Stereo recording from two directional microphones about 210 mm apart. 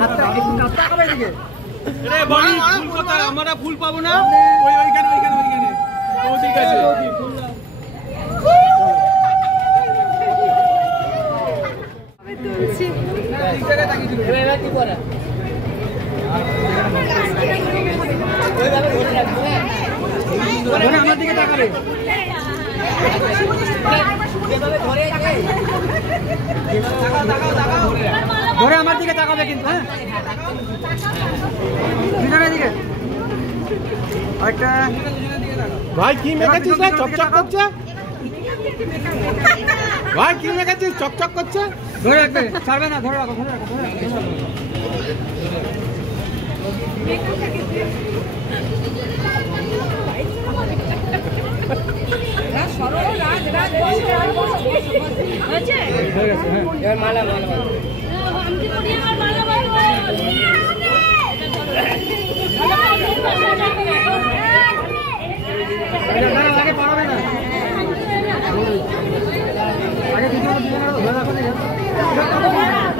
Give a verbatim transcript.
আমরা ফুল পাবো না ওইখানে ওইখানে ওইখানে ঠিক আছে আমার দিকে তাকাবে ধরে আমার দিকে তাকাবে কিন্তু হ্যাঁ দিকে একটা ভাই কি মেকাচ্ছিস না চকচক করছে ভাই কি মেকাচ্ছিস চকচক করছে ধরে রাখবে ছাড়বে না ধরে রাখো ধরে রাখো ধরে রাখো মালা মালা আগে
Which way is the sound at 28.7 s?
60° left (ahead or behind).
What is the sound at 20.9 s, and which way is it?
Chatter, 50° left (ahead or behind).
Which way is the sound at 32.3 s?
40° left (ahead or behind).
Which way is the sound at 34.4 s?
40° left (ahead or behind).